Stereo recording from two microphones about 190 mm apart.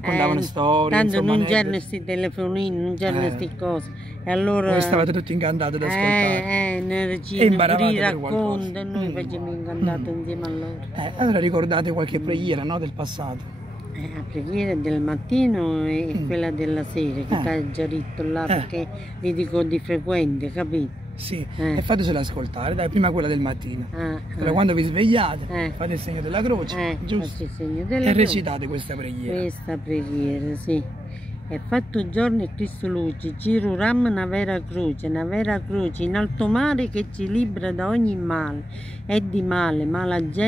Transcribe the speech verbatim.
Contavano eh, storie. Tanto insomma, non c'erano questi telefonini, non c'erano queste eh. cose. E allora... Voi stavate tutti incantati ad ascoltare. Eh, eh, nella Cina, pure i racconti, e noi mm. facciamo incantati mm. insieme a loro. Eh, allora ricordate qualche preghiera, no, del passato? Eh, la preghiera del mattino e mm. quella della sera, che ah. sta già detto là, eh. perché li dico di frequente, capito? Sì, eh. e fatecela ascoltare, dai, prima quella del mattino. Ah, allora ah. quando vi svegliate, eh. fate il segno della croce, eh, giusto? Il segno della e croce. Recitate questa preghiera. Questa preghiera, sì. È fatto giorno e Cristo luce, ci rurammo una vera croce, una vera croce in alto mare che ci libera da ogni male. È di male, mala gente.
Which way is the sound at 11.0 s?
25° right (ahead or behind).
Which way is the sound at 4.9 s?
30° right (ahead or behind).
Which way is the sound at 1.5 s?
5° left (ahead or behind).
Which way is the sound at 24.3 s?
25° right (ahead or behind).